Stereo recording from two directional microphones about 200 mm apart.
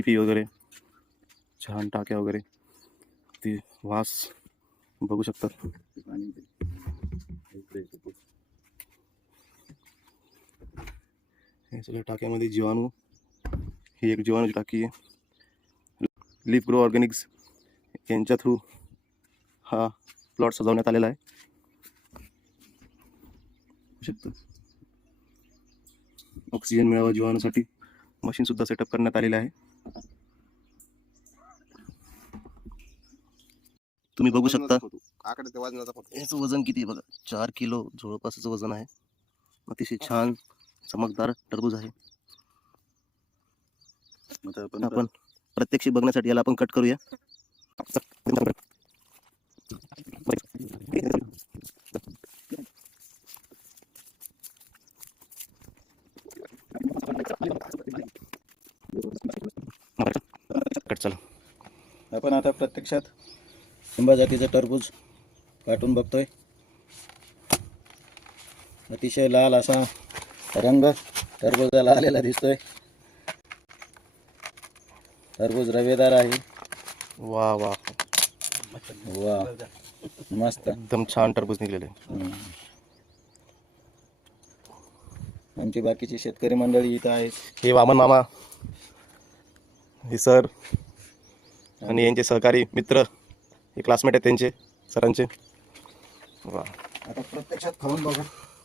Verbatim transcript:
Fee वगैरे छान टाक्या वगैरे ती वास बघू शकतात. हे सगळ्या टाक्यामध्ये जीवाणू, ही एक जीवाणूची टाकी आहे. लीफ ग्रो ऑर्गॅनिक्स यांच्या थ्रू हा प्लॉट सजवण्यात आलेला आहे. ऑक्सिजन मिळावा जीवाणूसाठी मशीन सुद्धा सेटअप करण्यात आलेलं आहे. तुम्ही बघू शकता याचं वजन किती बघा, चार किलो जवळपासचं वजन आहे. अतिशय छान चमकदार टरबूज आहे. आपण प्रत्यक्ष बघण्यासाठी याला आपण कट करूया. कट चला. आपण आता प्रत्यक्षात आंबा जातीचं टरबूज काटून बघतोय. अतिशय लाल असा रंग टरबूजाला आलेला दिसतोय. टरबूज रवेदार आहे. वा वा वा मस्त, एकदम छान टरबूज निघलेले. आमची बाकीची शेतकरी मंडळी इथं आहेत. हे वामन मामा, हे सर आणि यांचे सहकारी मित्र, हे क्लासमेट आहेत त्यांचे, सरांचे. वा, आता प्रत्यक्षात खाऊन बघा.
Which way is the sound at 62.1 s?
30° left (ahead or behind).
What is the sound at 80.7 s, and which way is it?
Speech, centre (ahead or behind).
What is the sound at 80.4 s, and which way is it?
Speech, 25° left (ahead or behind).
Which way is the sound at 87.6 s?
25° left (ahead or behind).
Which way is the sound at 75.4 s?
25° left (ahead or behind).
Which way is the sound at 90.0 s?
15° left (ahead or behind).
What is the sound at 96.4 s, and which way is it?
Speech, 5° right (ahead or behind).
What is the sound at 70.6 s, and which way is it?
Speech, 15° left (ahead or behind).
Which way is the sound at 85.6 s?
30° left (ahead or behind).